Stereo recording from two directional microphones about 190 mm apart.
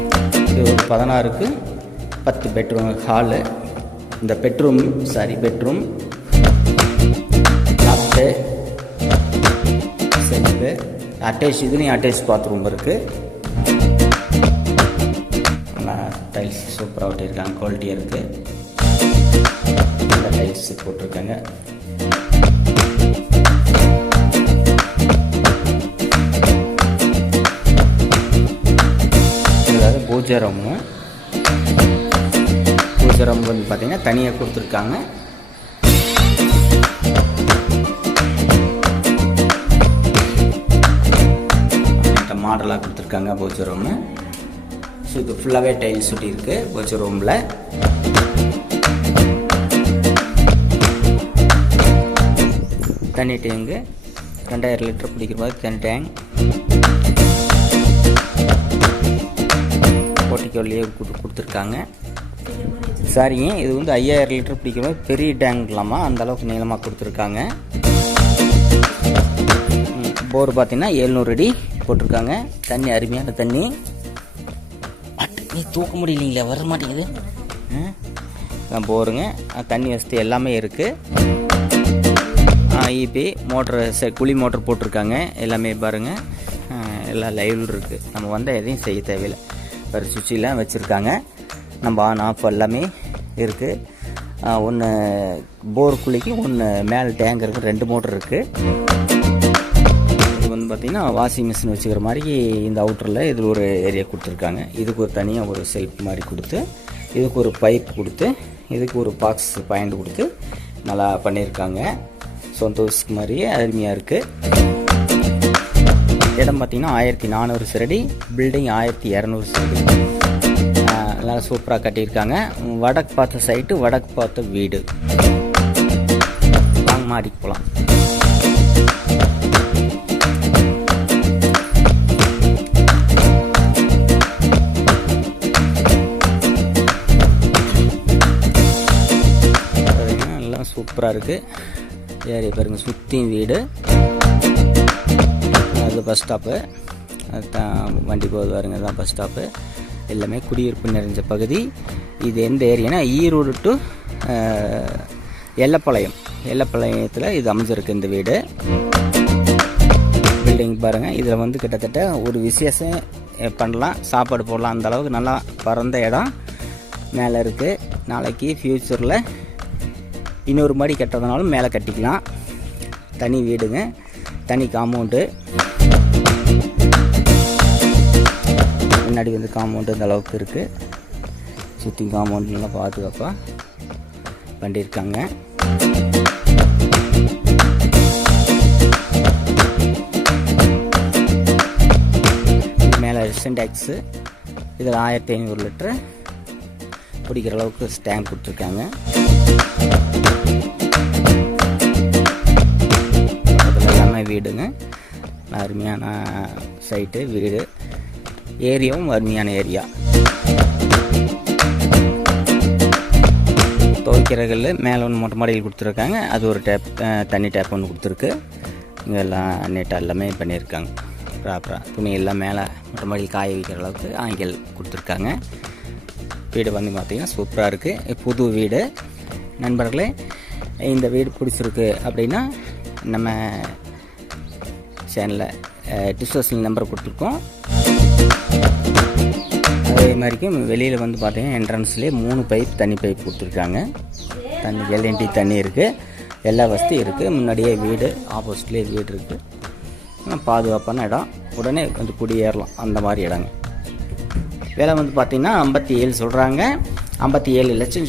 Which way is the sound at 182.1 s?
5° right (ahead or behind).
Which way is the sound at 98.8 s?
Centre (ahead or behind).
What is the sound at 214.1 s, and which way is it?
Speech, centre (ahead or behind).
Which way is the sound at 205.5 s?
5° right (ahead or behind).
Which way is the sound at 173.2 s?
Centre (ahead or behind).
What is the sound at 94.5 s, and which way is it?
Speech, 15° right (ahead or behind).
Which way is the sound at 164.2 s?
5° left (ahead or behind).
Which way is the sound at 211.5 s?
Centre (ahead or behind).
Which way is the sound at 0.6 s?
Centre (ahead or behind).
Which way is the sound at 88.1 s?
5° right (ahead or behind).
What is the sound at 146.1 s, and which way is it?
Speech, centre (ahead or behind).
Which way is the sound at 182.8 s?
10° left (ahead or behind).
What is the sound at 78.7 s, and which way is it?
Speech, centre (ahead or behind).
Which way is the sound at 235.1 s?
Centre (ahead or behind).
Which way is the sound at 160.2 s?
5° right (ahead or behind).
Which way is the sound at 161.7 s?
15° right (ahead or behind).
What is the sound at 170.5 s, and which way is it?
Speech, centre (ahead or behind).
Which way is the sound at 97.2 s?
20° right (ahead or behind).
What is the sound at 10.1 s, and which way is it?
Speech, centre (ahead or behind).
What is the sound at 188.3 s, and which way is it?
Music, centre (ahead or behind).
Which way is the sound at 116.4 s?
10° right (ahead or behind).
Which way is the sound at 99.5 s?
Centre (ahead or behind).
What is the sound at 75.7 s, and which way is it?
Speech, 35° left (ahead or behind).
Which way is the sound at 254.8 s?
Centre (ahead or behind).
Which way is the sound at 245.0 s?
5° left (ahead or behind).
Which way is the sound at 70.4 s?
Centre (ahead or behind).